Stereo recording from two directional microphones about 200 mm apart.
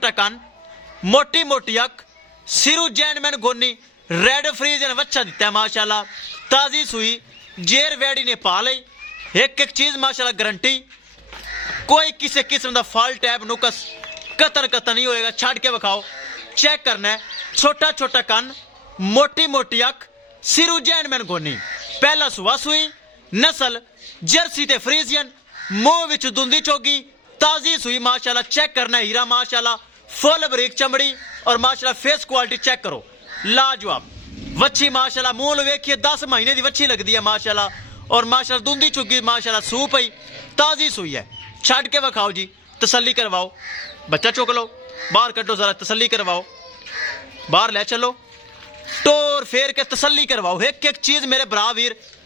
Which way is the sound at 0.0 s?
5° left (ahead or behind).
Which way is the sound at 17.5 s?
10° left (ahead or behind).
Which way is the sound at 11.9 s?
5° left (ahead or behind).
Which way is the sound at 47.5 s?
5° left (ahead or behind).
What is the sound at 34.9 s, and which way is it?
A man's voice, 10° left (ahead or behind).